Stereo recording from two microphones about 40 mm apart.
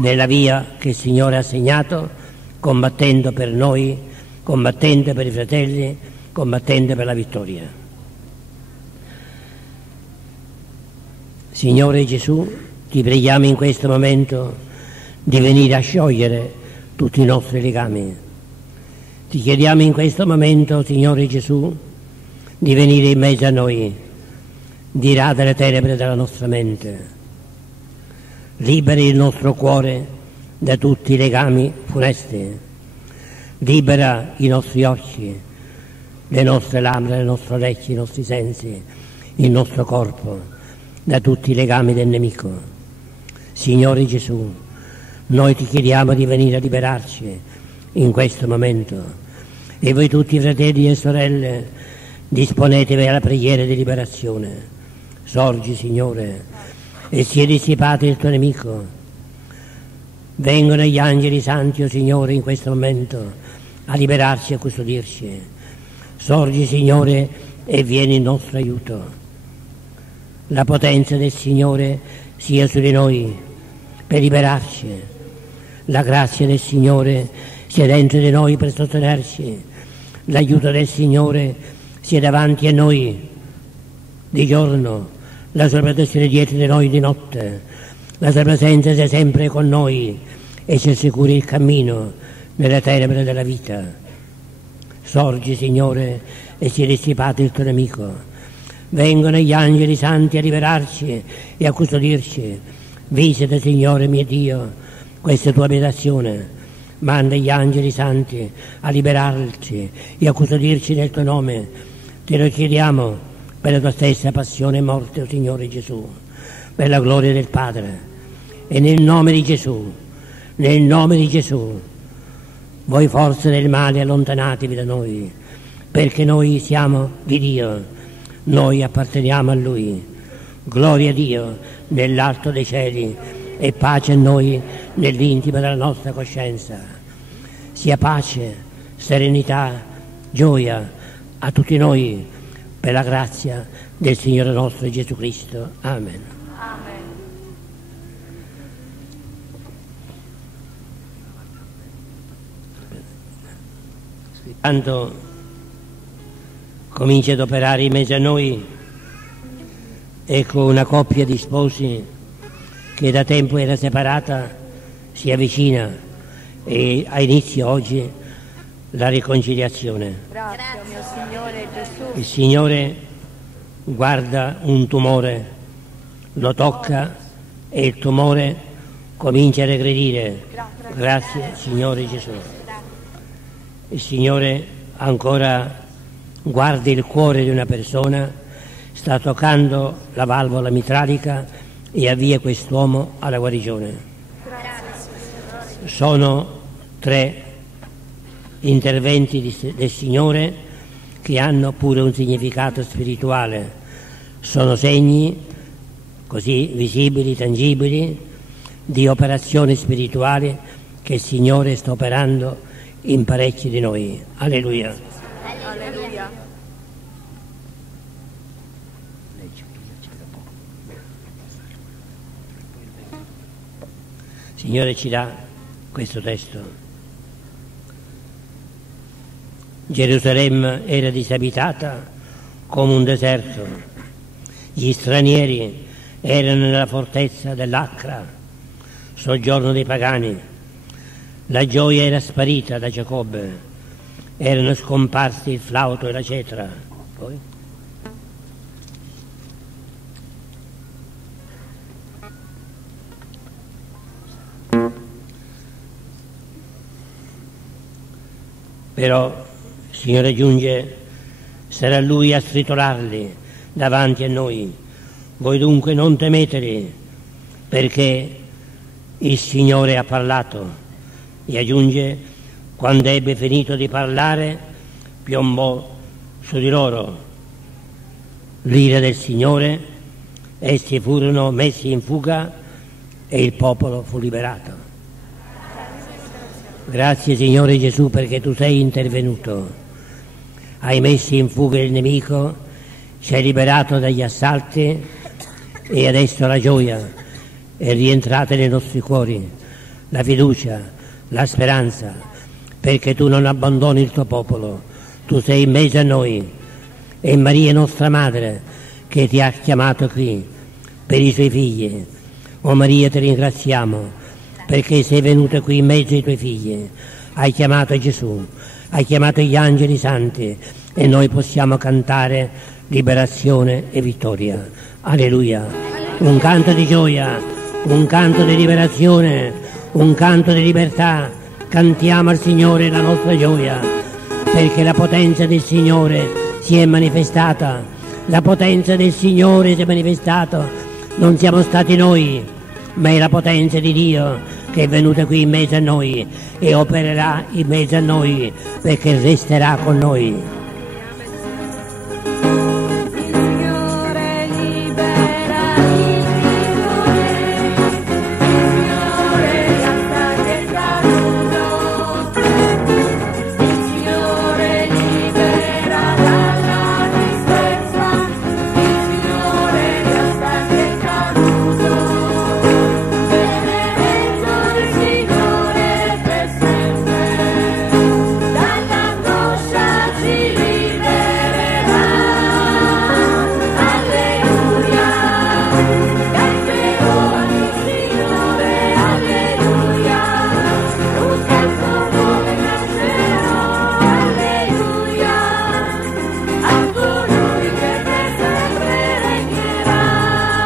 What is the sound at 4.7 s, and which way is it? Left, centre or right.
A man's voice, left.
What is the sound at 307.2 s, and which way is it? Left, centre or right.
A man's voice, left.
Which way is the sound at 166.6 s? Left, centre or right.
Left.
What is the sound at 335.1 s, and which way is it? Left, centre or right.
A man's voice, left.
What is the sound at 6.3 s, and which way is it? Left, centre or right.
A man's voice, left.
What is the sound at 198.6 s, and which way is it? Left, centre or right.
A man's voice, left.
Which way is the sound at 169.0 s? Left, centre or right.
Left.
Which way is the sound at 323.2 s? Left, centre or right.
Left.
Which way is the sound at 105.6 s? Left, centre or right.
Left.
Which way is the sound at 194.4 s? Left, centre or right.
Left.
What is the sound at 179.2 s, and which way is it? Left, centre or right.
A man's voice, left.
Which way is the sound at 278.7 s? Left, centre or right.
Left.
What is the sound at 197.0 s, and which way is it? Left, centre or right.
A man's voice, left.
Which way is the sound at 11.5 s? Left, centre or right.
Left.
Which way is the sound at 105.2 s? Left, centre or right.
Left.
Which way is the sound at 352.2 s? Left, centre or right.
Left.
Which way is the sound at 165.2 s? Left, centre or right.
Left.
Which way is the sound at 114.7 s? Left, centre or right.
Left.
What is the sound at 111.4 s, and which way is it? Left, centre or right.
A man's voice, left.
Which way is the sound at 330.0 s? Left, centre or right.
Left.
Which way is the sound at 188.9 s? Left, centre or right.
Left.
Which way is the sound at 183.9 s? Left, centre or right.
Left.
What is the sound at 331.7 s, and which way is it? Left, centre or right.
A man's voice, left.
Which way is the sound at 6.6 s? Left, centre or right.
Left.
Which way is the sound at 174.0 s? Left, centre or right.
Left.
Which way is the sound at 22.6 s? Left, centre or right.
Left.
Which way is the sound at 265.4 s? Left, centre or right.
Left.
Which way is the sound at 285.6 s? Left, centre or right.
Left.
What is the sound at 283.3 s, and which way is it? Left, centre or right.
A man's voice, left.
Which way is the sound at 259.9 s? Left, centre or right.
Left.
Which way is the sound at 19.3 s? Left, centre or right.
Left.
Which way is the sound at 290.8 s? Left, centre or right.
Left.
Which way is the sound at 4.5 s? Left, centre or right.
Left.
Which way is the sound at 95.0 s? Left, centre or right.
Left.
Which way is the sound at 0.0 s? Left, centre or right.
Left.